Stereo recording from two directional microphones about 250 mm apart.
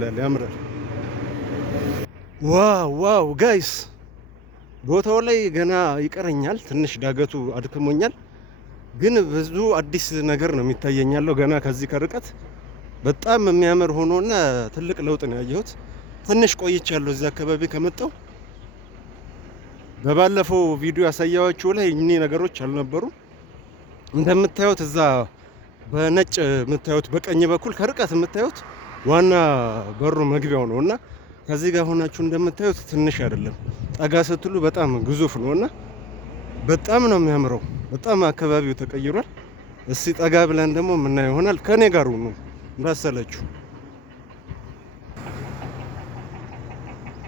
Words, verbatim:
ለምረ ዋው ዋው ጋይስ ቦታው ላይ ገና ይቀረኛል ትንሽ ዳገቱ አድክሞኛል ግን ብዙ አዲስ ነገር ነው የሚታየኛለው ገና ከዚህ ከርቀት በጣም የሚያምር ሆኖና ትልቅ ለውጥ ነው ያየሁት ትንሽ ቆይቻለሁ እዚህ አካባቢ ከመጣው በባለፈው ቪዲዮ ያሳያችሁ ላይ እኚህ ነገሮች አልነበሩ እንደምታዩት እዛ በነጭ የምታዩት በቀኝ በኩል ከርቀት የምታዩት ዋና በሩ መግቢያው ነውና ከዚህ ጋር ሆናችሁ እንደምታዩት ትንሽ አይደለም ጠጋ ስትሉ በጣም ግዙፍ ነውና በጣም ነው የሚያምረው በጣም አካባቢው ተቀይሯል እስቲ ጠጋ ብለን ደግሞ ምን ይሆናል ከኔ ጋር ነው እንዳሰለችሁ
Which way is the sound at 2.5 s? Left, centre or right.
Centre.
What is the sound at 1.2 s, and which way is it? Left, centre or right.
Vehicle, right.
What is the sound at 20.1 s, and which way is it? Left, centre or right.
Speech, centre.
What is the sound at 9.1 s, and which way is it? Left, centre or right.
Speech, centre.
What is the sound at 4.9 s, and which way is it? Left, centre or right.
Speech, centre.